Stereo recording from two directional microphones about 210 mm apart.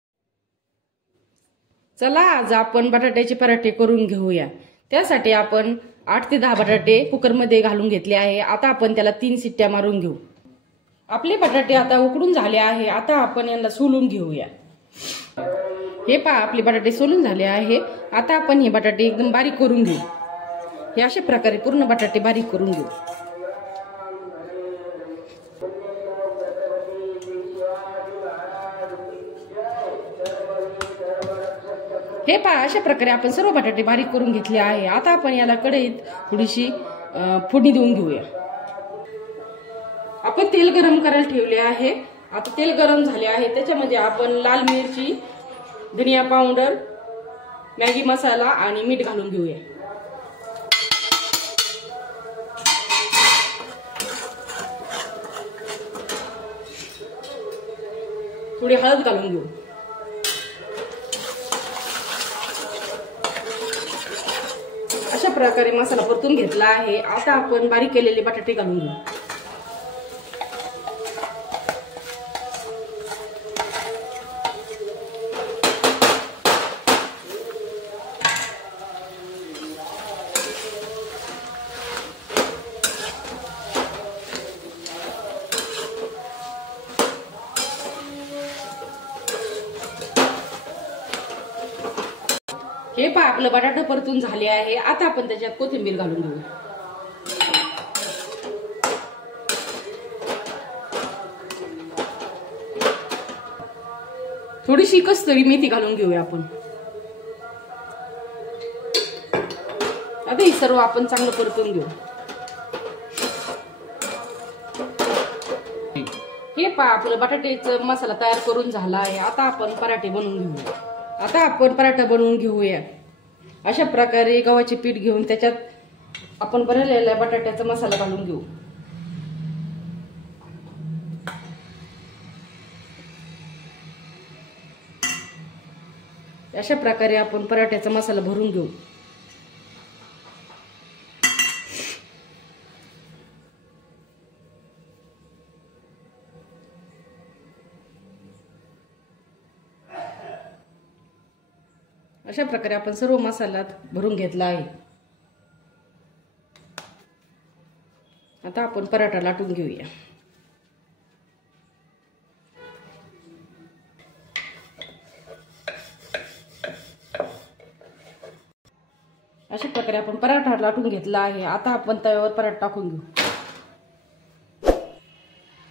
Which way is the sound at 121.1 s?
40° left (ahead or behind).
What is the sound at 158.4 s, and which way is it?
Speech, 45° left (ahead or behind).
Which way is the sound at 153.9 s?
40° left (ahead or behind).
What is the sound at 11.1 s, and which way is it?
A woman's voice, 30° left (ahead or behind).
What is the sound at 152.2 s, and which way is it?
Speech, 45° left (ahead or behind).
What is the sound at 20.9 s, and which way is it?
A woman's voice, 50° left (ahead or behind).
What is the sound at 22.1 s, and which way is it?
Speech, 45° left (ahead or behind).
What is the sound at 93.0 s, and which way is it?
A woman's voice, 35° left (ahead or behind).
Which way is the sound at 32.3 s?
40° left (ahead or behind).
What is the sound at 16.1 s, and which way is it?
A woman's voice, 40° left (ahead or behind).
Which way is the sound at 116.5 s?
20° left (ahead or behind).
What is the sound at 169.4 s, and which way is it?
Speech, 25° left (ahead or behind).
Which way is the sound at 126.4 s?
25° left (ahead or behind).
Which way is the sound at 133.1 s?
50° right (ahead or behind).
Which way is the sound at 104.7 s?
45° left (ahead or behind).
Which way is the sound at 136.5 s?
40° left (ahead or behind).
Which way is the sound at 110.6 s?
20° left (ahead or behind).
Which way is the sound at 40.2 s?
40° left (ahead or behind).